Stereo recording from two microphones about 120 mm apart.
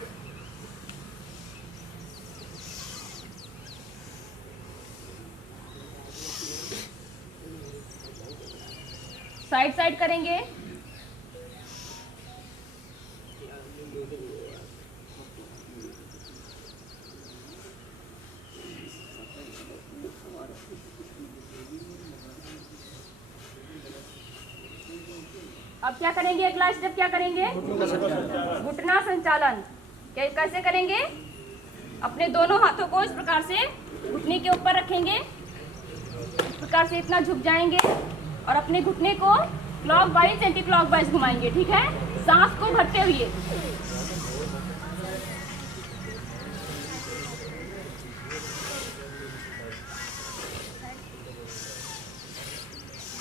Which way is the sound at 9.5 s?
5° left (ahead or behind).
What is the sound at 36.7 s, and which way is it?
Speech, 10° left (ahead or behind).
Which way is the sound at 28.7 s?
10° right (ahead or behind).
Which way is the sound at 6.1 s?
Centre (ahead or behind).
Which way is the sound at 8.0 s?
5° left (ahead or behind).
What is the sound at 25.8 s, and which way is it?
A woman's voice, 25° right (ahead or behind).